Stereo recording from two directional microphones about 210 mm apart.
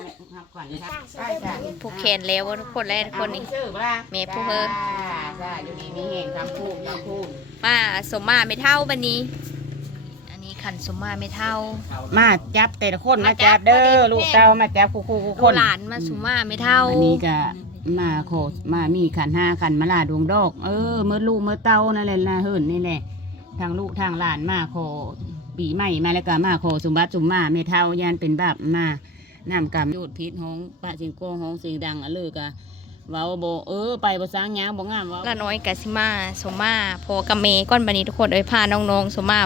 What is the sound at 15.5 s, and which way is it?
A woman's voice, 10° right (ahead or behind).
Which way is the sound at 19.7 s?
50° right (ahead or behind).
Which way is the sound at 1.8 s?
5° right (ahead or behind).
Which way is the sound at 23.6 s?
15° right (ahead or behind).